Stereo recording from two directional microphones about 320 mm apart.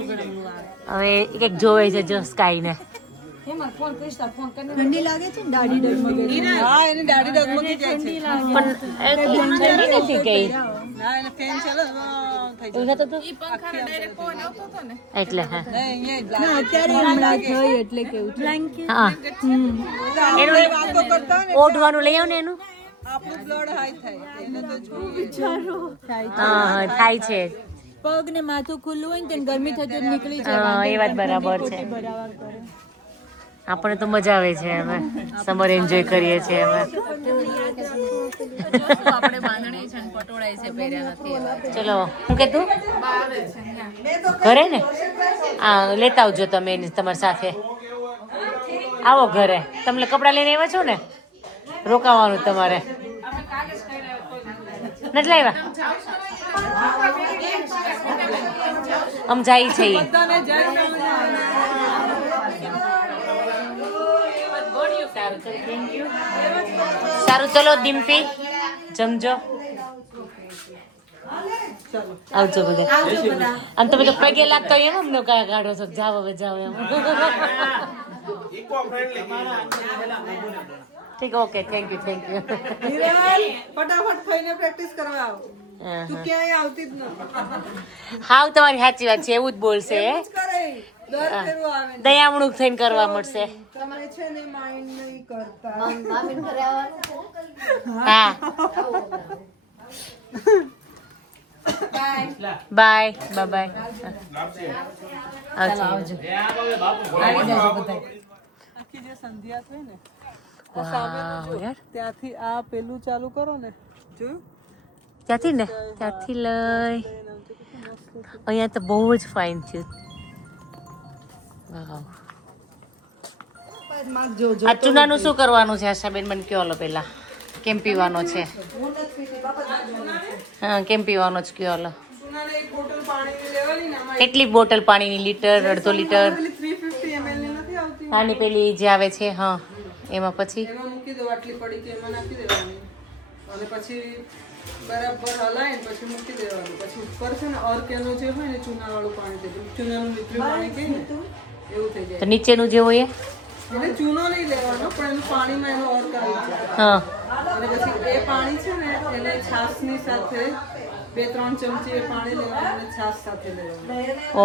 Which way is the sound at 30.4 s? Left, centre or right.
Centre.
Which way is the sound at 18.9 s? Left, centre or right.
Centre.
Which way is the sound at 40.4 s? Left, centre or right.
Right.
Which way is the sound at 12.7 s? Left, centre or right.
Centre.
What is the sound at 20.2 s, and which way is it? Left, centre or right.
Speech, right.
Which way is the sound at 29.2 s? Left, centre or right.
Left.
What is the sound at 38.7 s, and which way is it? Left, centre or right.
A woman's voice, centre.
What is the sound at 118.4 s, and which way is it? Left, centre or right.
A woman's voice, centre.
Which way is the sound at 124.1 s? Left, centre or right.
Right.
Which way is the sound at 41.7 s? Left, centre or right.
Centre.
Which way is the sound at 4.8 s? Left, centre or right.
Left.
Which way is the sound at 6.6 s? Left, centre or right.
Right.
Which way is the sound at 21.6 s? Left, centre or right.
Centre.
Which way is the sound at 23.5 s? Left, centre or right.
Right.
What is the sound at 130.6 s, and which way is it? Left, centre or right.
A woman's voice, centre.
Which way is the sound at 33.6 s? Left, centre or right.
Centre.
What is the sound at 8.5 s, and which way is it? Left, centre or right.
A woman's voice, centre.